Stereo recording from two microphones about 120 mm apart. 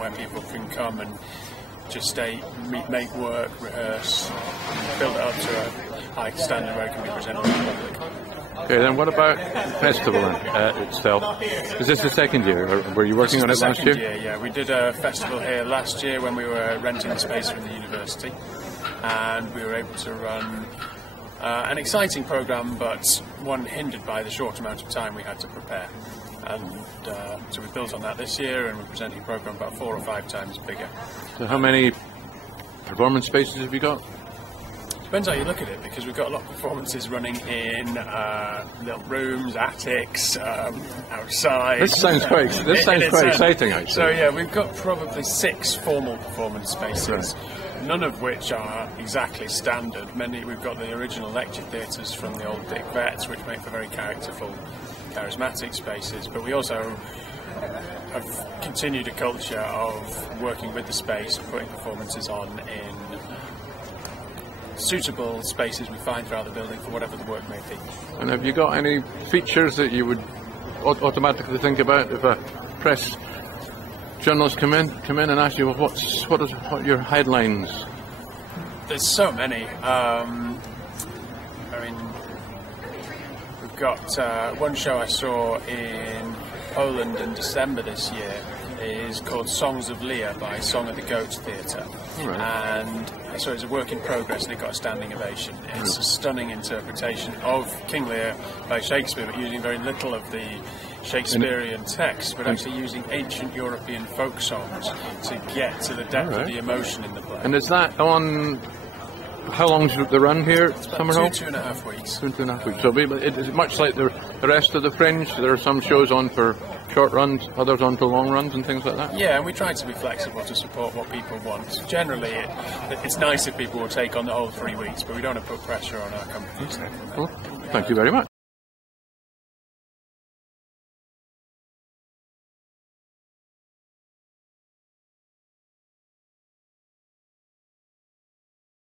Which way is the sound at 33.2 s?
15° left (ahead or behind).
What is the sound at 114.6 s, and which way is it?
A man's voice, 15° left (ahead or behind).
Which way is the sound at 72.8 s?
15° left (ahead or behind).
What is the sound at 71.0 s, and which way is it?
A man's voice, 15° left (ahead or behind).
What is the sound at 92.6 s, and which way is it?
Music, centre (ahead or behind).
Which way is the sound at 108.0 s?
20° right (ahead or behind).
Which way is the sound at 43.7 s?
Centre (ahead or behind).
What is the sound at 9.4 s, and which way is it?
A man's voice, centre (ahead or behind).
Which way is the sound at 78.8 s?
Centre (ahead or behind).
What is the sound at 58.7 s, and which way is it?
Speech, centre (ahead or behind).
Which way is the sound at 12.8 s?
Centre (ahead or behind).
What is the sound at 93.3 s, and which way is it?
Speech, centre (ahead or behind).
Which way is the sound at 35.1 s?
Centre (ahead or behind).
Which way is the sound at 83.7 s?
Centre (ahead or behind).